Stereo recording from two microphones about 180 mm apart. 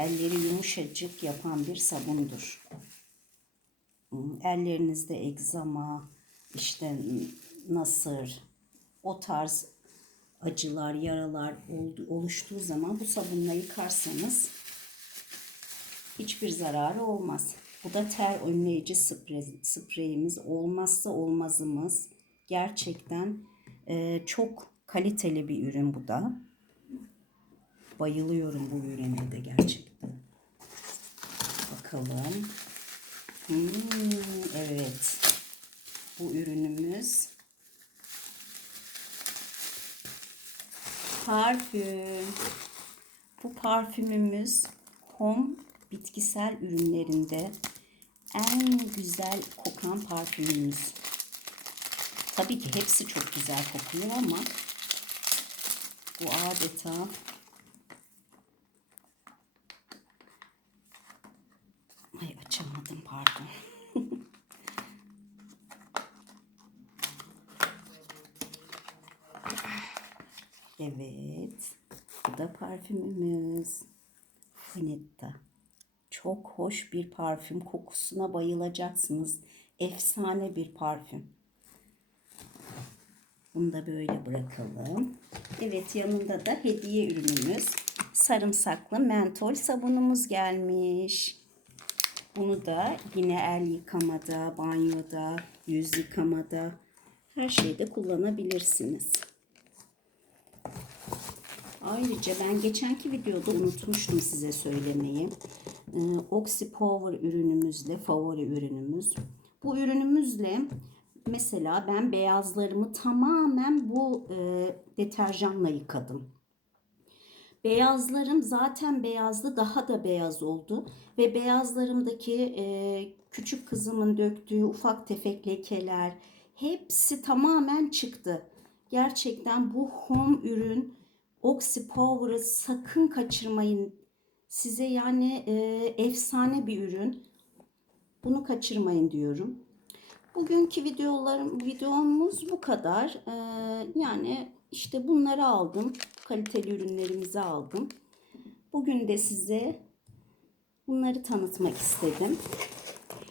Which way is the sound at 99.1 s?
Centre (ahead or behind).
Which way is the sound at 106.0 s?
50° right (ahead or behind).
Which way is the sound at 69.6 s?
Centre (ahead or behind).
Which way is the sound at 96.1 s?
40° right (ahead or behind).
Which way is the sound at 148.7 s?
45° right (ahead or behind).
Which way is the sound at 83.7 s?
40° right (ahead or behind).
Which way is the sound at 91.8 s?
20° right (ahead or behind).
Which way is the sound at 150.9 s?
40° right (ahead or behind).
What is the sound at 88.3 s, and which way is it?
Speech, 45° right (ahead or behind).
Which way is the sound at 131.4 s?
55° right (ahead or behind).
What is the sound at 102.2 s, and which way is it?
Speech, 45° right (ahead or behind).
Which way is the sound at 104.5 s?
50° right (ahead or behind).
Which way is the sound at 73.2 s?
25° right (ahead or behind).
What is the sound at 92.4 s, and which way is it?
Speech, 40° right (ahead or behind).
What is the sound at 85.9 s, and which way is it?
Speech, 45° right (ahead or behind).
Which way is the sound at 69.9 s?
20° right (ahead or behind).